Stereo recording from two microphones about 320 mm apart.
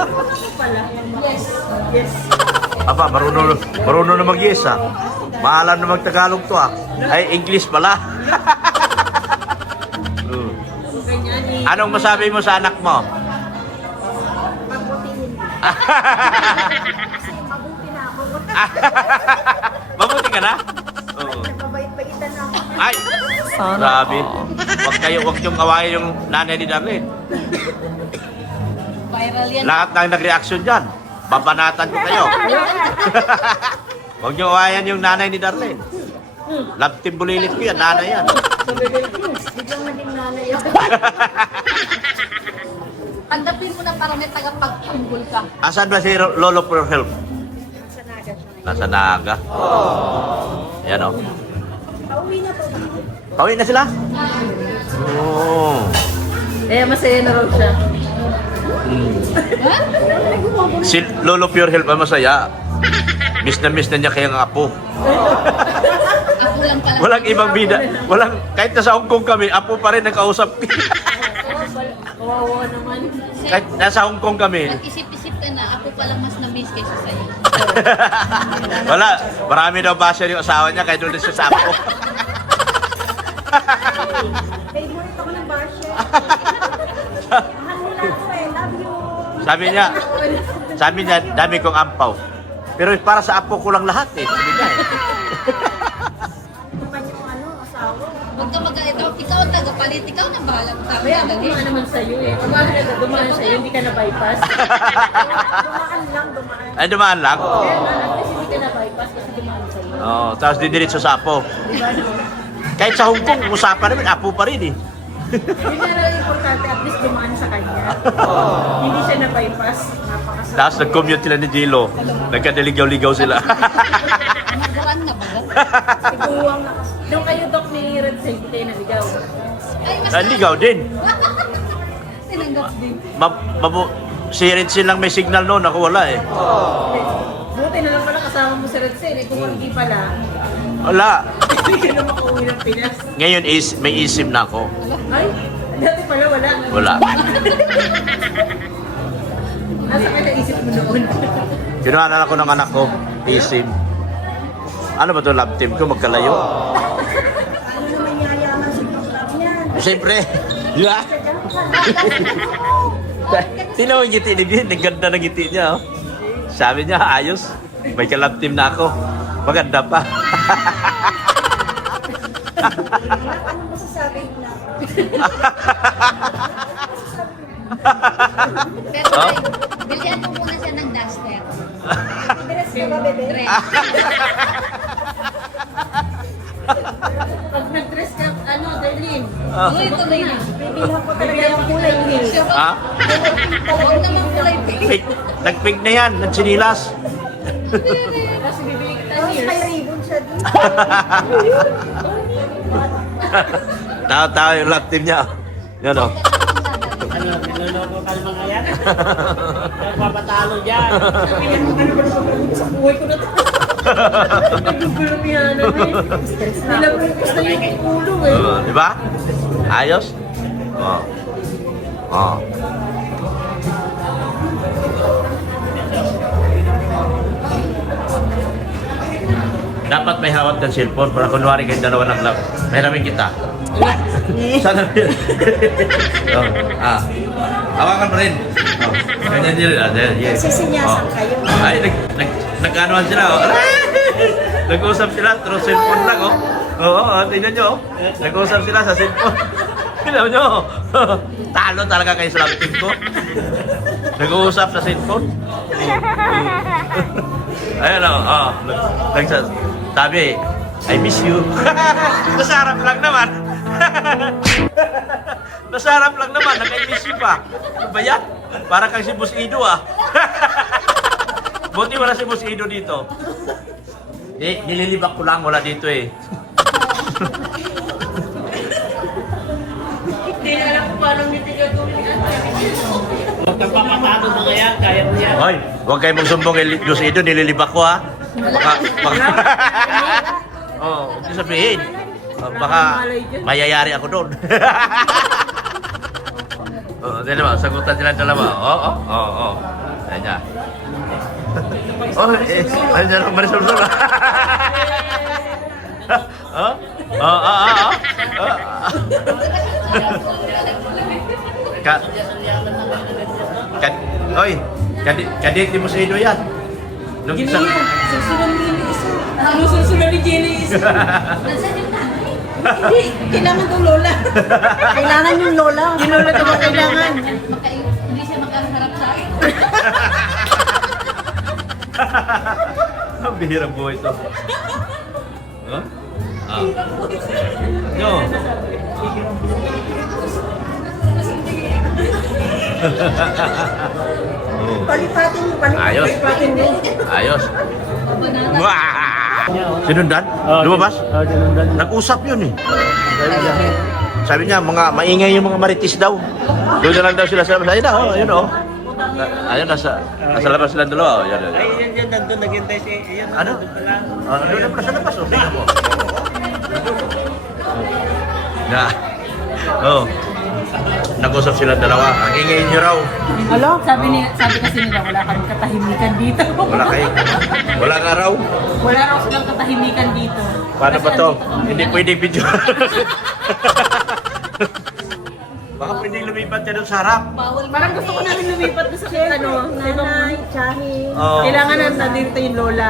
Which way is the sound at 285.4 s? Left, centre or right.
Centre.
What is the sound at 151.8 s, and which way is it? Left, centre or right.
A man's voice, centre.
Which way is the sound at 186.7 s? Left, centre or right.
Centre.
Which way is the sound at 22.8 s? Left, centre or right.
Centre.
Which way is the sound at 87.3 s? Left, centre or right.
Centre.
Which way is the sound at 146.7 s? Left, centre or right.
Centre.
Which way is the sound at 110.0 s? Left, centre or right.
Centre.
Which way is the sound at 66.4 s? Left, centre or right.
Left.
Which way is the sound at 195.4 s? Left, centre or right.
Centre.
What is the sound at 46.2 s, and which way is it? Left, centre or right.
A man's voice, centre.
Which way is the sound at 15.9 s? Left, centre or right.
Centre.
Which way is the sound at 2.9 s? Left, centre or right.
Centre.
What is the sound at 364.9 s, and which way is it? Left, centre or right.
Speech, centre.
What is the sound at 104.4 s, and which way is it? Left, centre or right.
Speech, centre.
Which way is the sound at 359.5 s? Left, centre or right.
Centre.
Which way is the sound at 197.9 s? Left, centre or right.
Left.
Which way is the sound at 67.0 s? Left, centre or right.
Centre.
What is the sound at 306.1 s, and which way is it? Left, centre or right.
Music, centre.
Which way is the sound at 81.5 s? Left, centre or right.
Left.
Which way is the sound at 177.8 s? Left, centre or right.
Centre.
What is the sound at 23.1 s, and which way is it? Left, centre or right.
Speech, centre.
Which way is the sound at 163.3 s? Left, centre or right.
Centre.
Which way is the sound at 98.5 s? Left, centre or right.
Left.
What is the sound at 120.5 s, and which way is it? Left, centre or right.
Speech, centre.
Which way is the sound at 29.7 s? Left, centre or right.
Centre.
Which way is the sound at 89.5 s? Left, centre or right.
Centre.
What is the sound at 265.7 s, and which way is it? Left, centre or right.
Speech, centre.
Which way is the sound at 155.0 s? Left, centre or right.
Centre.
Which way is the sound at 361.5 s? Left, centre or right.
Right.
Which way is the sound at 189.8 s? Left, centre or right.
Left.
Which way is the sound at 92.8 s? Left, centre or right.
Centre.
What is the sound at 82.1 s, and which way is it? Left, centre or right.
Snicker, centre.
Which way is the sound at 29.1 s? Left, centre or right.
Centre.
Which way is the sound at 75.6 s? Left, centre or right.
Left.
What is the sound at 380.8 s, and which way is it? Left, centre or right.
Speech, centre.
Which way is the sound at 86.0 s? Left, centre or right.
Centre.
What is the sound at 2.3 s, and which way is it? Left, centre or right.
Music, centre.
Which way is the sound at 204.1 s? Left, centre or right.
Centre.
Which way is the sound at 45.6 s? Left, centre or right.
Centre.